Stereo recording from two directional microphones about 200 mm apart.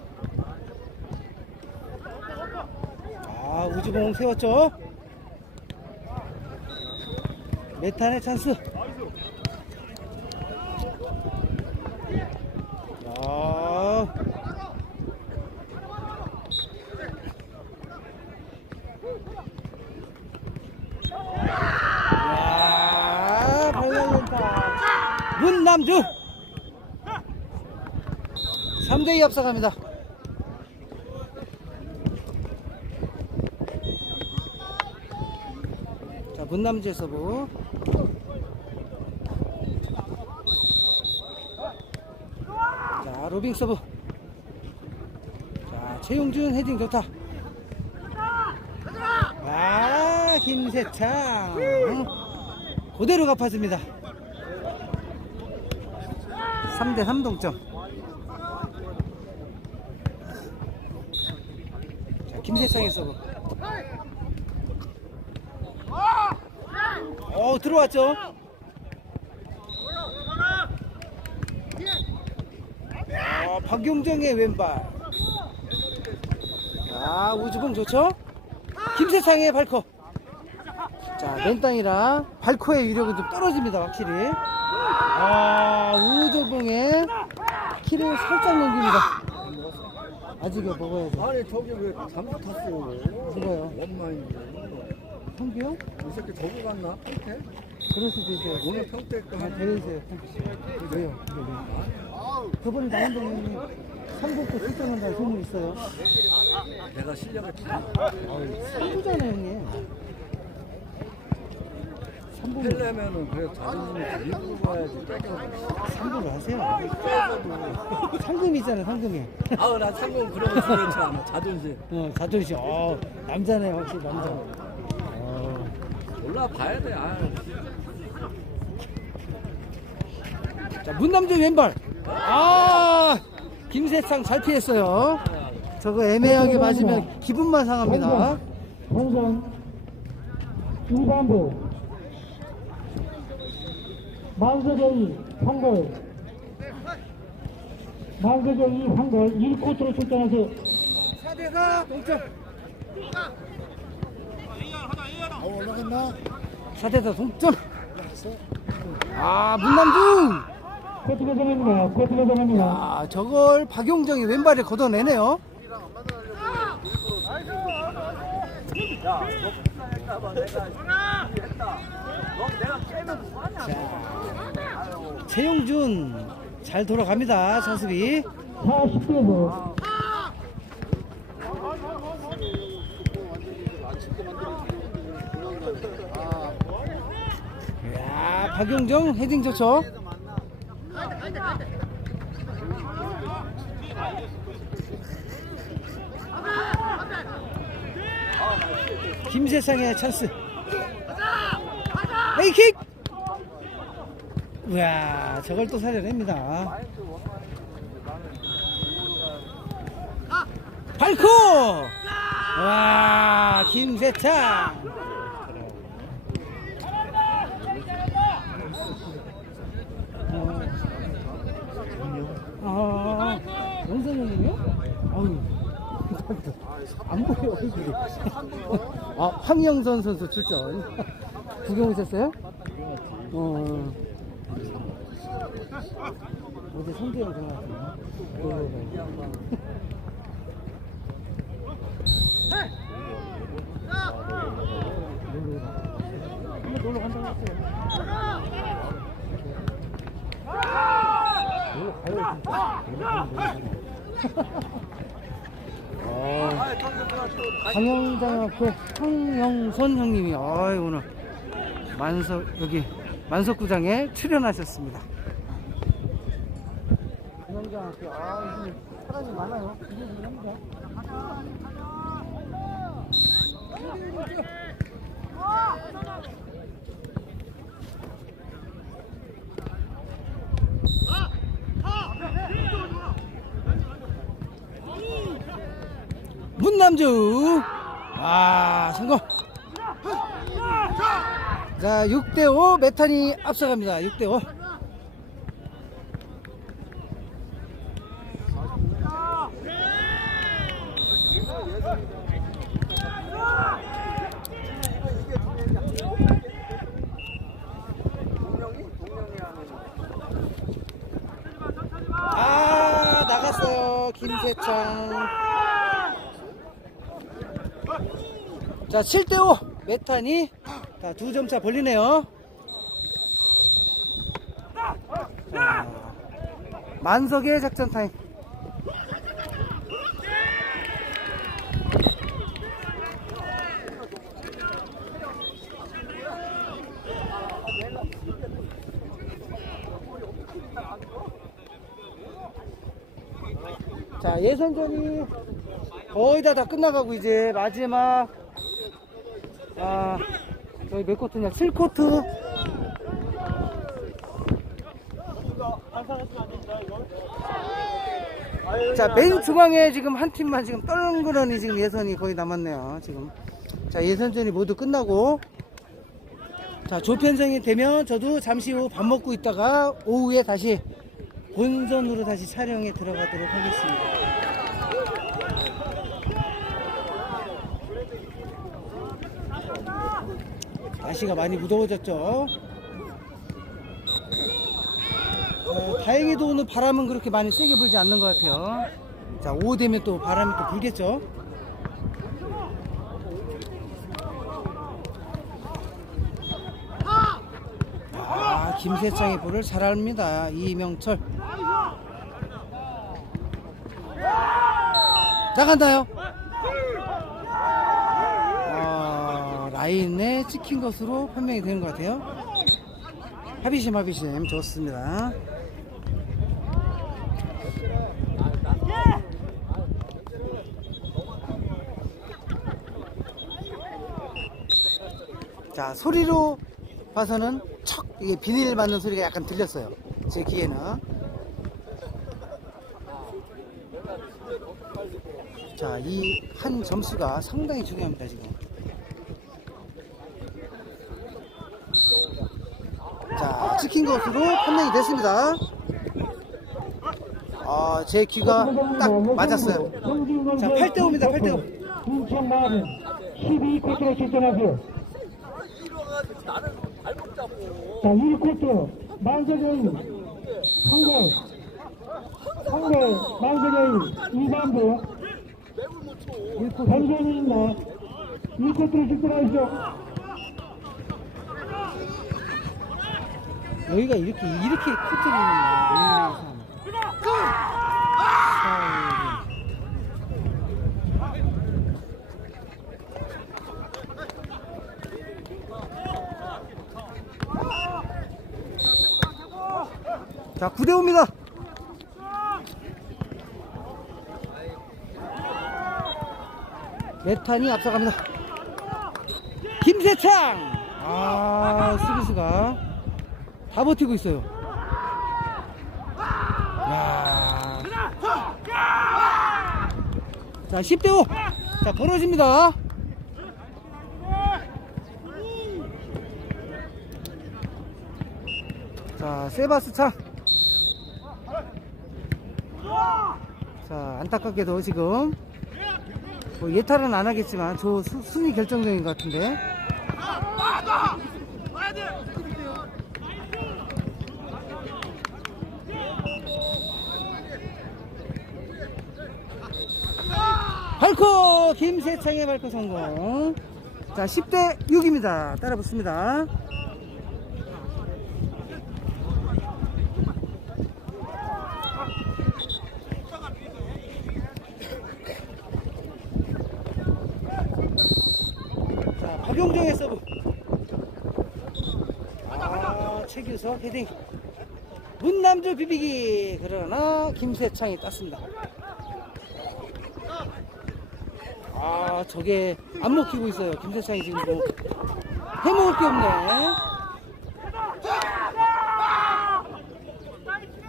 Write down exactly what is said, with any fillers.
아, 우주봉 세웠죠. 메탄의 찬스. 야, 야, 발랄렌타 문남주 삼 대 이 앞서갑니다. 자, 문남주의 서브. 자, 로빙 서브. 자, 최용준 헤딩 좋다. 아, 김세창 그대로 갚아줍니다. 삼 대 삼 동점. 자, 김세창의 서브. 어, 들어왔죠. 아, 박용정의 왼발. 아, 우주봉 좋죠. 김세창의 발코. 자, 맨땅이라 발코의 위력은 좀 떨어집니다, 확실히. 아, 우주봉의 키를 살짝 넘깁니다. 아직은 먹어야죠. 아니, 저기 왜 잠도 탔어요? 누가요? 원마인드. 성규요? 이 새끼 저기 갔나? 평택? 그럴 수도 있어요. 오늘 평택 거 한 데려주세요. 왜요? 저번에 나은동님이 삼국도 출전한다는 소문이 있어요. 내가 실력을 다. 삼부잖아요, 형님. 삼부 하려면은 그래 자존심이 일부러 봐야지. 삼부를 하세요. 상금이 있잖아요, 상금이. 아우, 나 상금 그런 거 중요치 않아. 자존심. 어, 자존심. 어, 남자네, 확실히 남자. 어. 올라봐야 돼. 아. 자, 문남주 왼발. 아, 김세창 잘 피했어요. 저거 애매하게 맞으면 기분만 상합니다. 동선 이반부 만세제이 황골 만세제이 황골 일 코트로 출전하세요. 사 대 사 동점. 어, 올라갔나? 사 대 사 동점. 아, 문남주 코트 배정입니다. 코트 배정입니다. 아, 저걸 박용정이 왼발에 걷어내네요. 야, 너 불쌍할까봐 내가 했다. 너 내가 깨면 뭐하냐? 자, 최용준 잘 돌아갑니다. 선수비. 사십 대 오. 야, 박용정 헤딩 좋죠. 김세창의 찬스. 에이킥. 우와, 저걸 또 살려냅니다. 발코. 와, 김세창. 아, 원선 형님이요? 아유, 안 보여 얼굴이. 아, 황영선 선수 출전 구경하셨어요? 어. 어제 성재형 전화왔어요. 한번 놀러 간다고 했어요. 놀러 가요 진짜. 아, 강영장학교 황영선 형님이 아이, 오늘 만석 여기 만석구장에 출연하셨습니다. 강영장학교 아, 이게 사람이 많아요. 기대되긴 합니다. 문남주 아, 성공. 자, 육 대 오 메탄이 앞서갑니다. 육 대 오. 아, 나갔어요. 김세창. 자, 칠 대 오. 메탄이 자, 두 점 차 벌리네요. 자, 만석의 작전 타임. 자, 예선전이 거의 다 다 끝나가고 이제 마지막 아 저희 몇 코트냐? 칠 코트. 자, 맨 중앙에 지금 한 팀만 지금 떨렁그러니 지금 예선이 거의 남았네요. 지금 자, 예선전이 모두 끝나고 자, 조편성이 되면 저도 잠시 후 밥 먹고 있다가 오후에 다시 본선으로 다시 촬영에 들어가도록 하겠습니다. 날씨가 많이 무더워졌죠. 어, 다행히도 오늘 바람은 그렇게 많이 세게 불지 않는 것 같아요. 자, 오후 되면 또 바람이 또 불겠죠. 아, 김세창의 볼을 잘 압니다. 이명철. 나간다요. 어, 라인에 찍힌 것으로 판명이 되는 것 같아요. 하비심 하비심 좋습니다. 자, 소리로 봐서는 척 이게 비닐 맞는 소리가 약간 들렸어요. 제 귀에는. 자, 이 한 점수가 상당히 중요합니다 지금. 자, 찍힌 것으로 판명이 됐습니다. 아, 제 귀가 딱 맞았어요. 자, 팔 대 오입니다. 팔 대 오. 십이 코트로 출전하세요. 자, 일 코트 만세저인 상대 상대 만세저인 이반부 변전이 있나 일 코트로 출전하시죠. 여기가 이렇게 이렇게 코트를 있는 자, 구 대 오입니다. 메탄이 앞서갑니다. 김세창! 아, 수비수가 다 버티고 있어요. 야. 자, 십 대 오. 자, 벌어집니다. 자, 세바스 창. 자, 안타깝게도 지금 뭐 예탈은 안 하겠지만 저 수, 순위 결정적인 것 같은데. 발코! 김세창의 발코 성공. 자, 십 대 육입니다. 따라 붙습니다. 박용정의 서브. 아, 최규석 헤딩. 문남주 비비기. 그러나 김세창이 땄습니다. 아, 저게 안 먹히고 있어요. 김세창이 지금 뭐 해먹을 게 없네.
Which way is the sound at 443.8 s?
20° left (ahead or behind).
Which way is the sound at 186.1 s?
20° right (ahead or behind).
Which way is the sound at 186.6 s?
Centre (ahead or behind).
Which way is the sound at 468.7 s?
40° left (ahead or behind).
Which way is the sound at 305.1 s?
15° right (ahead or behind).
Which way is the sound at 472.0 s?
50° left (ahead or behind).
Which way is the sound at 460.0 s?
25° right (ahead or behind).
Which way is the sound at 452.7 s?
25° right (ahead or behind).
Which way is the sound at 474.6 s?
35° left (ahead or behind).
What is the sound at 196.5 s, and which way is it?
Chatter, 5° left (ahead or behind).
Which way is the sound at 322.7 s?
10° right (ahead or behind).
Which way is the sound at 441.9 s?
15° right (ahead or behind).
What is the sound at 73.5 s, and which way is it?
Speech, 35° left (ahead or behind).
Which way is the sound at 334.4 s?
50° right (ahead or behind).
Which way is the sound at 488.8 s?
10° right (ahead or behind).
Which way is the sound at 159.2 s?
20° left (ahead or behind).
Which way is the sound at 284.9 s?
40° right (ahead or behind).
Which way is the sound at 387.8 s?
15° left (ahead or behind).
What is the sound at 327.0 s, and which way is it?
A man's voice, 15° left (ahead or behind).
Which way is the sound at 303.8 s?
10° left (ahead or behind).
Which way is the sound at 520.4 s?
15° right (ahead or behind).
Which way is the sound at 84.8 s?
Centre (ahead or behind).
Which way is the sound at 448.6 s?
40° left (ahead or behind).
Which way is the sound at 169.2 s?
40° right (ahead or behind).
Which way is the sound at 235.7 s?
Centre (ahead or behind).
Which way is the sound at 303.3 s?
15° right (ahead or behind).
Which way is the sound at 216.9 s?
35° left (ahead or behind).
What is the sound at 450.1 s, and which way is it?
A man's voice, 35° left (ahead or behind).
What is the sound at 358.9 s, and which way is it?
Speech, 15° left (ahead or behind).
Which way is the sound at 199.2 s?
35° left (ahead or behind).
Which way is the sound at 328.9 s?
40° right (ahead or behind).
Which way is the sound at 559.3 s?
35° left (ahead or behind).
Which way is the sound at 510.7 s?
30° left (ahead or behind).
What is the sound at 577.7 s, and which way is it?
Crowd, 10° right (ahead or behind).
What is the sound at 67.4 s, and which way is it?
A man's voice, 35° left (ahead or behind).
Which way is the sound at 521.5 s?
5° left (ahead or behind).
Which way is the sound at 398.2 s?
25° left (ahead or behind).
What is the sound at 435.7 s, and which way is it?
Buzzer, 20° left (ahead or behind).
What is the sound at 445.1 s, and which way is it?
Speech, 20° left (ahead or behind).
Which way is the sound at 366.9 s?
30° left (ahead or behind).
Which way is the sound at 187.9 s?
35° left (ahead or behind).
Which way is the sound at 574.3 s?
10° right (ahead or behind).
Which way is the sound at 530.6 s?
Centre (ahead or behind).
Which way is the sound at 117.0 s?
Centre (ahead or behind).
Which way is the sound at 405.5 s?
25° left (ahead or behind).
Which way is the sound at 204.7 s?
35° left (ahead or behind).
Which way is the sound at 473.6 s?
50° left (ahead or behind).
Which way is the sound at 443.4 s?
20° left (ahead or behind).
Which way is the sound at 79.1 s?
30° left (ahead or behind).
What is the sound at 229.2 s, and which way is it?
A man's voice, 20° left (ahead or behind).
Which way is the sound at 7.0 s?
45° left (ahead or behind).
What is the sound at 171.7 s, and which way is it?
Run, 40° right (ahead or behind).